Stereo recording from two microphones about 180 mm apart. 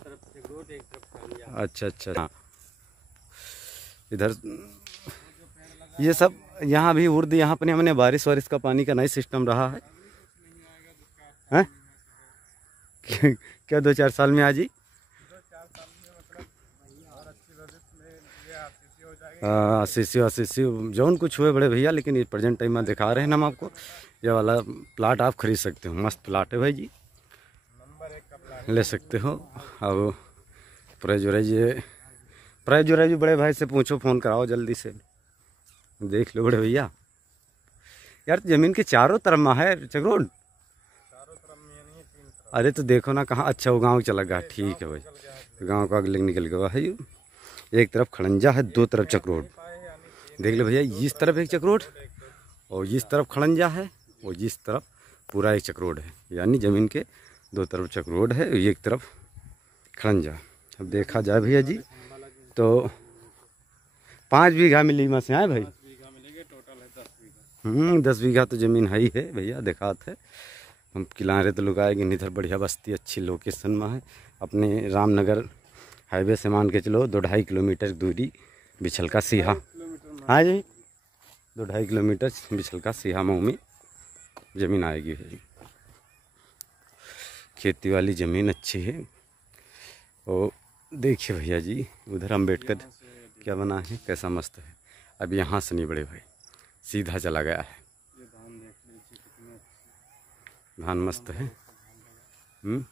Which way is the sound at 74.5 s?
Centre (ahead or behind).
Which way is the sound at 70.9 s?
Centre (ahead or behind).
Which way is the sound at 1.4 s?
Centre (ahead or behind).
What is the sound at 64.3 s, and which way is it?
A man's voice, 10° left (ahead or behind).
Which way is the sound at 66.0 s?
35° left (ahead or behind).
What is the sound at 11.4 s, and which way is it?
Speech, 25° left (ahead or behind).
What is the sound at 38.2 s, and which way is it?
Speech, 5° left (ahead or behind).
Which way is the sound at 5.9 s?
5° left (ahead or behind).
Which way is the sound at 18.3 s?
20° left (ahead or behind).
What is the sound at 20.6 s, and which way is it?
Speech, 10° left (ahead or behind).